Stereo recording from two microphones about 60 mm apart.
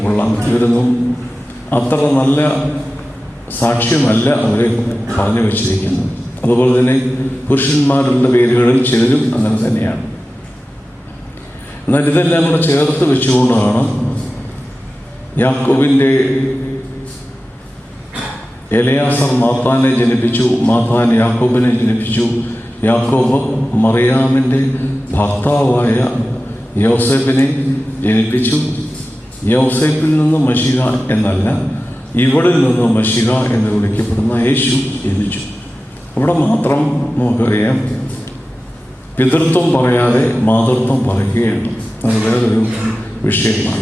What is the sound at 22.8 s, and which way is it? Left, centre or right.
A man's voice, left.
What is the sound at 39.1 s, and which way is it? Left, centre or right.
A man's voice, left.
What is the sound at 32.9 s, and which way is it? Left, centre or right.
A man's voice, left.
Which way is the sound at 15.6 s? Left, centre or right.
Left.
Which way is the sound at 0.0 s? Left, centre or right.
Left.